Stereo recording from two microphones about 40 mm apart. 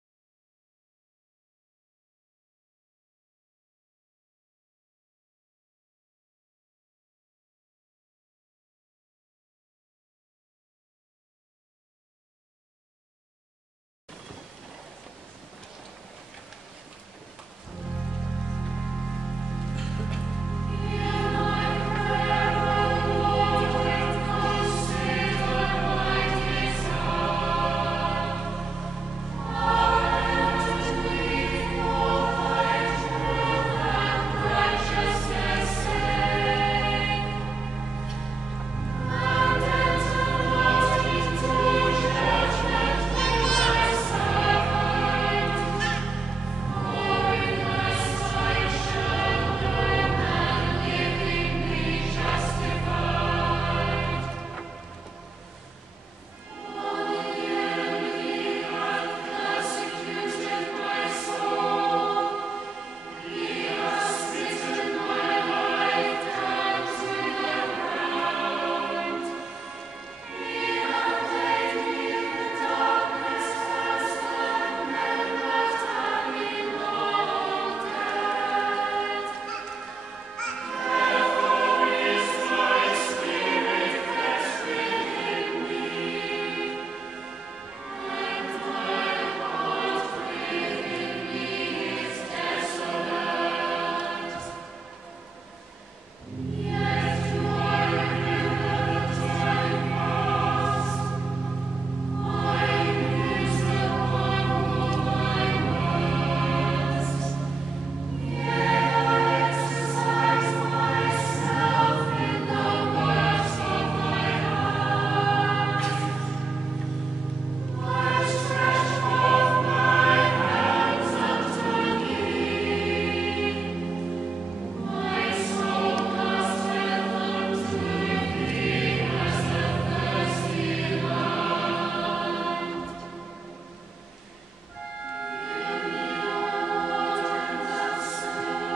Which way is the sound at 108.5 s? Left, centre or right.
Centre.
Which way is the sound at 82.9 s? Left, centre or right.
Centre.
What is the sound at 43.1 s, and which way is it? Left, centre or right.
Music, centre.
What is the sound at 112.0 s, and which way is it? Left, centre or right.
Choir, centre.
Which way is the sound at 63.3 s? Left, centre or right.
Centre.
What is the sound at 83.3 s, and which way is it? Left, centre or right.
Choir, centre.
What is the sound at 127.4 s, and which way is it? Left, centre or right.
Choir, centre.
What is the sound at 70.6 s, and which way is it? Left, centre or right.
Choir, centre.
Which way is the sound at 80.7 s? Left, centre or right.
Centre.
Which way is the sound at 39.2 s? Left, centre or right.
Centre.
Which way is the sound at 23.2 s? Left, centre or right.
Centre.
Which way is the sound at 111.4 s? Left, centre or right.
Centre.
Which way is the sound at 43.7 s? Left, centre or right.
Centre.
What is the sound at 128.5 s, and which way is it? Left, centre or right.
Music, centre.